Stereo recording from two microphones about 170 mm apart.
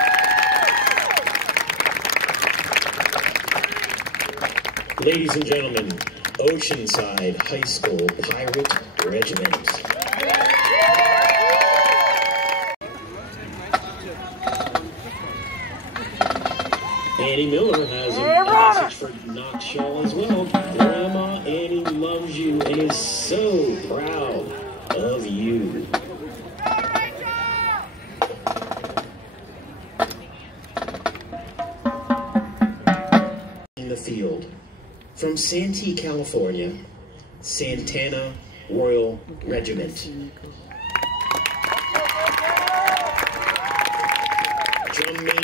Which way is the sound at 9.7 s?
55° left (ahead or behind).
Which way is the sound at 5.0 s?
65° left (ahead or behind).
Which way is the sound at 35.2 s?
60° left (ahead or behind).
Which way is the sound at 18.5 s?
25° right (ahead or behind).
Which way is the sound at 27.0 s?
45° right (ahead or behind).